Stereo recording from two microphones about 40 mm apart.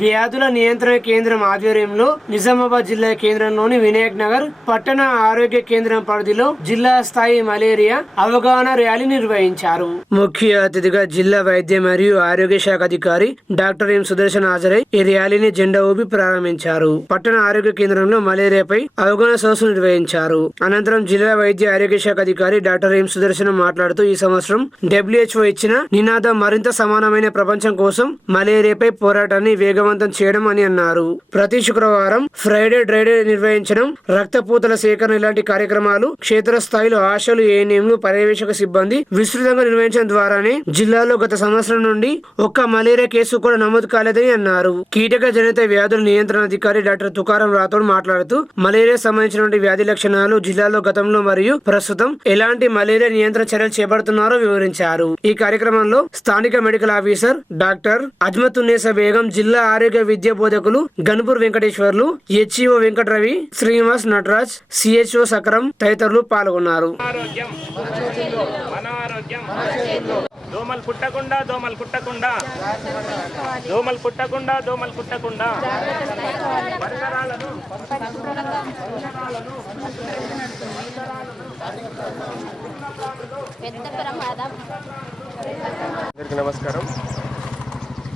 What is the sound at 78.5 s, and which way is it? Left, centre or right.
Speech, centre.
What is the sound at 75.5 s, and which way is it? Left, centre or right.
Speech, centre.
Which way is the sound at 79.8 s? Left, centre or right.
Centre.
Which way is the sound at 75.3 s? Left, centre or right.
Left.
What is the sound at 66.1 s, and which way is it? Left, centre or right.
Speech, centre.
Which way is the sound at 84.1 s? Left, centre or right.
Centre.